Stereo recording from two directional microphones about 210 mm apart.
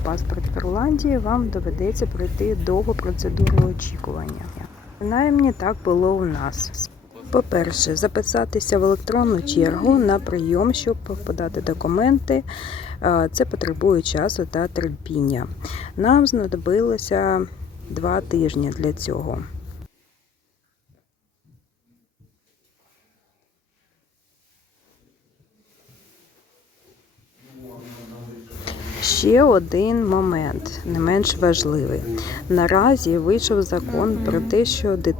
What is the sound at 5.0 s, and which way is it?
Speech, 20° left (ahead or behind).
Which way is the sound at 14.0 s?
25° left (ahead or behind).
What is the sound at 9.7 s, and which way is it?
Speech, 35° left (ahead or behind).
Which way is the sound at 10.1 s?
25° left (ahead or behind).